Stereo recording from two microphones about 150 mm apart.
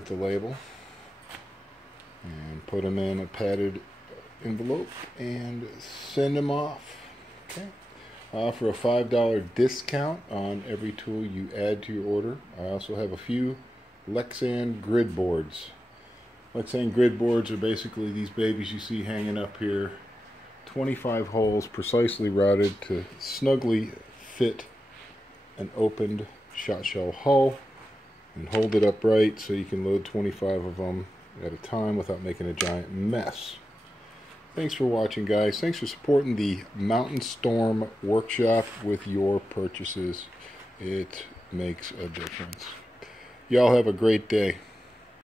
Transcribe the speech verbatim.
the label and put them in a padded envelope and send them off. Okay. I offer a five dollar discount on every tool you add to your order. I also have a few Lexan grid boards. Lexan grid boards are basically these babies you see hanging up here. twenty-five holes precisely routed to snugly fit an opened shot shell hull and hold it upright so you can load twenty-five of them at a time without making a giant mess. Thanks for watching, guys. Thanks for supporting the Mountain Storm Workshop with your purchases. It makes a difference. Y'all have a great day.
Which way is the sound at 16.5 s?
5° right (ahead or behind).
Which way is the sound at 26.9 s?
5° right (ahead or behind).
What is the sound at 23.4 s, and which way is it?
Speech, centre (ahead or behind).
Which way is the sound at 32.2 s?
Centre (ahead or behind).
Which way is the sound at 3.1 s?
Centre (ahead or behind).